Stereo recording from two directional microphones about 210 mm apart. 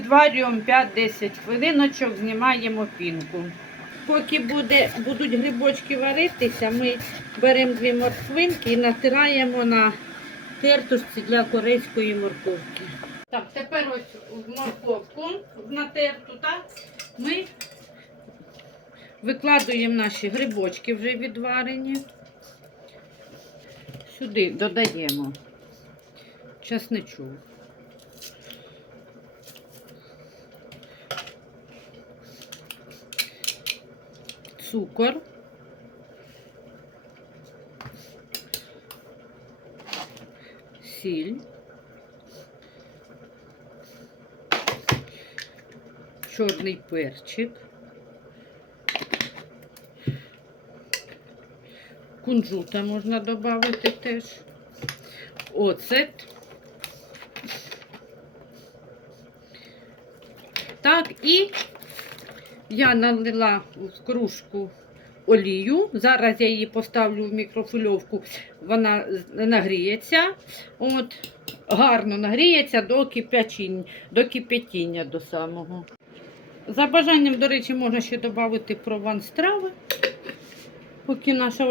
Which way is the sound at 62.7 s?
50° left (ahead or behind).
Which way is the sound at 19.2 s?
50° left (ahead or behind).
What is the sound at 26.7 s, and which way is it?
Speech, 50° left (ahead or behind).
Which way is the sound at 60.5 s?
55° left (ahead or behind).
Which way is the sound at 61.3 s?
55° left (ahead or behind).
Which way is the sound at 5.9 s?
40° left (ahead or behind).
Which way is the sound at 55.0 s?
50° left (ahead or behind).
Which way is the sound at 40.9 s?
50° left (ahead or behind).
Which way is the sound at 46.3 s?
50° left (ahead or behind).